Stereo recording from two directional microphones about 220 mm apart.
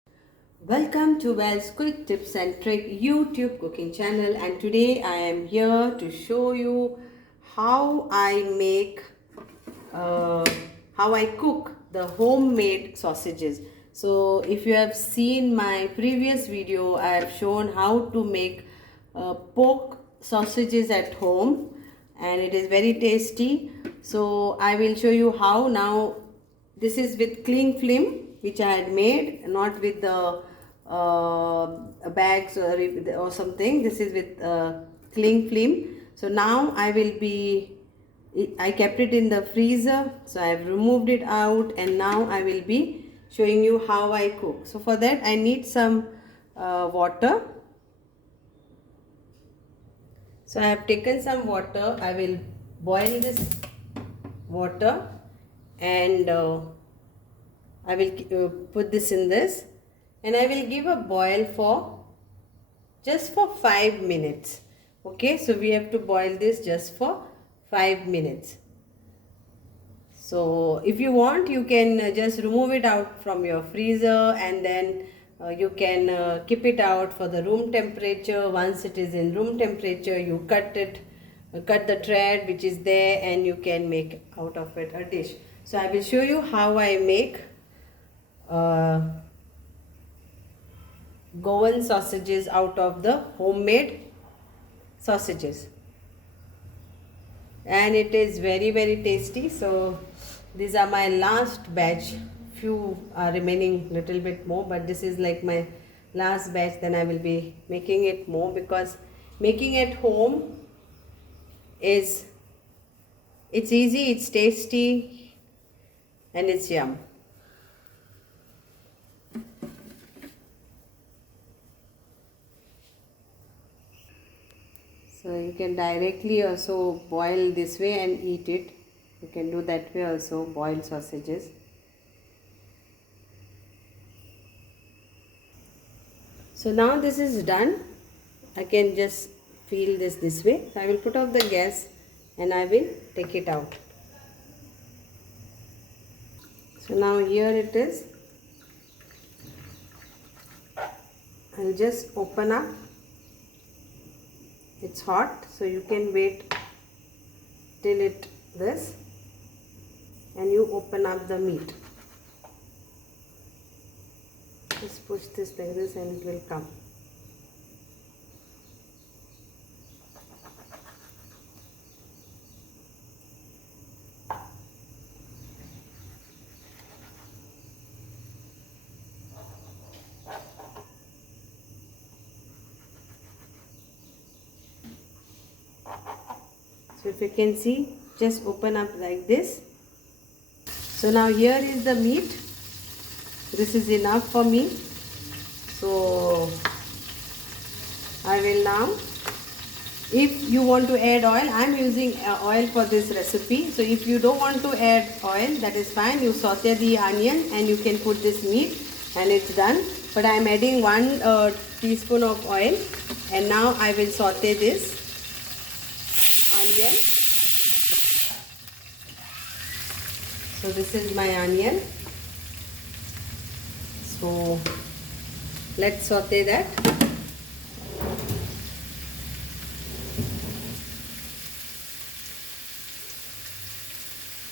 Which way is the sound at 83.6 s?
35° left (ahead or behind).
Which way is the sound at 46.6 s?
15° left (ahead or behind).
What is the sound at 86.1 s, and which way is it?
A woman's voice, 35° left (ahead or behind).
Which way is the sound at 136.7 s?
30° left (ahead or behind).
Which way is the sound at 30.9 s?
15° left (ahead or behind).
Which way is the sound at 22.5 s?
30° left (ahead or behind).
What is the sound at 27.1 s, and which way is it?
A woman's voice, 25° left (ahead or behind).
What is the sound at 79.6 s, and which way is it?
A woman's voice, 30° left (ahead or behind).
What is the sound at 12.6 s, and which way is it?
Speech, 25° left (ahead or behind).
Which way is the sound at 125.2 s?
15° left (ahead or behind).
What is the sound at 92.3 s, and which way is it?
A woman's voice, 30° left (ahead or behind).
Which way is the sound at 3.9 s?
35° left (ahead or behind).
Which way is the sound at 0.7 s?
25° left (ahead or behind).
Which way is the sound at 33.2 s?
20° left (ahead or behind).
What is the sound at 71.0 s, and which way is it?
A woman's voice, 35° left (ahead or behind).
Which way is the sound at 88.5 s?
25° left (ahead or behind).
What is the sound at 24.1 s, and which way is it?
A woman's voice, 20° left (ahead or behind).